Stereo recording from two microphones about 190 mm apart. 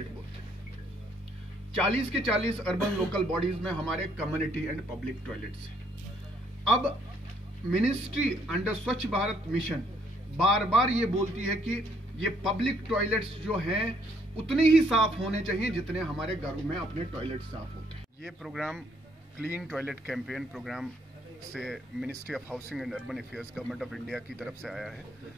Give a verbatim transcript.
चालीस के चालीस अर्बन लोकल बॉडीज में हमारे कम्युनिटी एंड पब्लिक टॉयलेट्स हैं। अब मिनिस्ट्री अंडर स्वच्छ भारत मिशन बार बार ये बोलती है कि ये पब्लिक टॉयलेट्स जो हैं उतने ही साफ होने चाहिए जितने हमारे घरों में अपने टॉयलेट साफ होते हैं। ये programme clean toilet campaign programme से ministry of housing and urban affairs government of India की तरफ से आया है।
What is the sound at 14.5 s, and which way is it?
Speech, centre (ahead or behind).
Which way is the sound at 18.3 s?
Centre (ahead or behind).